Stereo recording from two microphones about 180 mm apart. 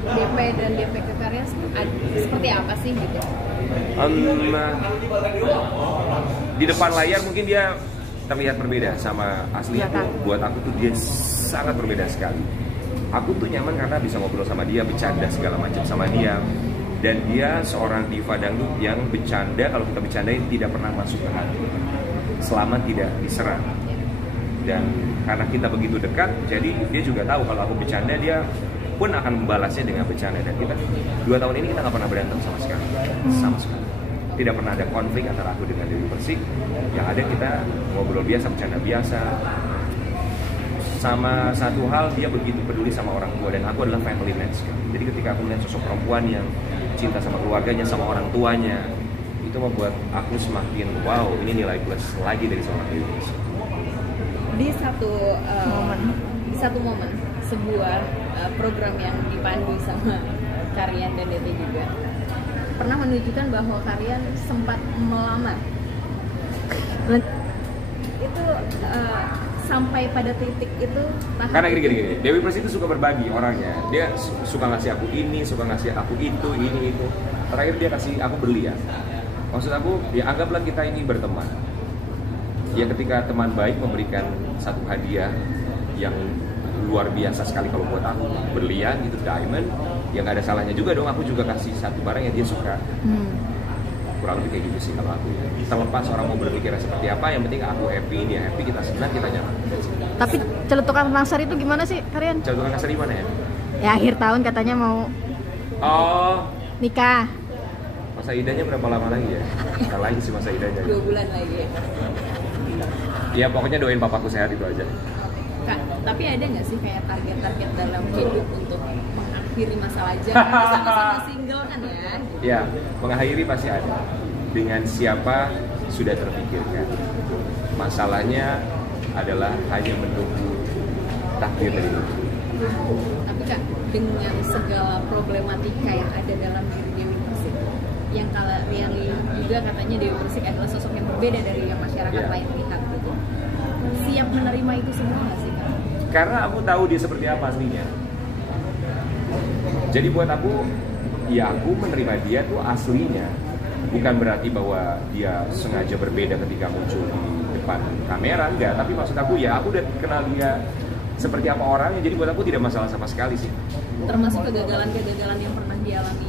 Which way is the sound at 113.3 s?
10° right (ahead or behind).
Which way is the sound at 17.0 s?
15° right (ahead or behind).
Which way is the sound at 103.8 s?
Centre (ahead or behind).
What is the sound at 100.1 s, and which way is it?
A woman's voice, centre (ahead or behind).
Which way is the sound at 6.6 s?
15° right (ahead or behind).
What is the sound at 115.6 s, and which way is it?
Speech, 60° right (ahead or behind).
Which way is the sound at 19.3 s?
10° right (ahead or behind).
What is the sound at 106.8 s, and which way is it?
A woman's voice, centre (ahead or behind).